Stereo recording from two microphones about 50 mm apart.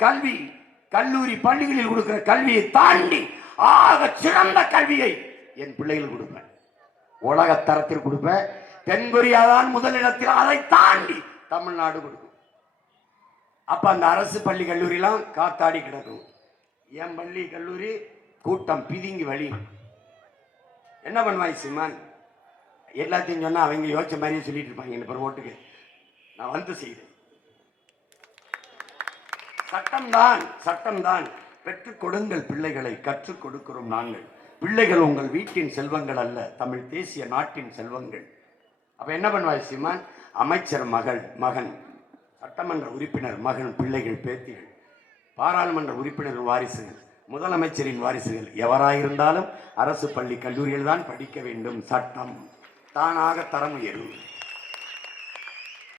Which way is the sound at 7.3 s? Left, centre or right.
Left.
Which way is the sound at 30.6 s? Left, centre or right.
Left.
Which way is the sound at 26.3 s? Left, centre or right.
Left.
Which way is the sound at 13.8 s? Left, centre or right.
Left.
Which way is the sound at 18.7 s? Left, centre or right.
Left.